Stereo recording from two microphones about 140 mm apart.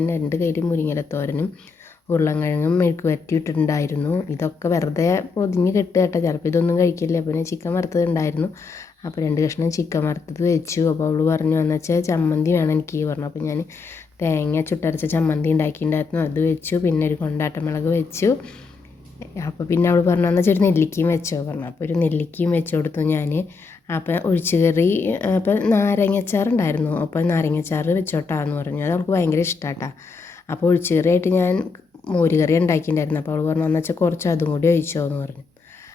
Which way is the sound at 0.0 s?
15° left (ahead or behind).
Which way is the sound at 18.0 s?
20° left (ahead or behind).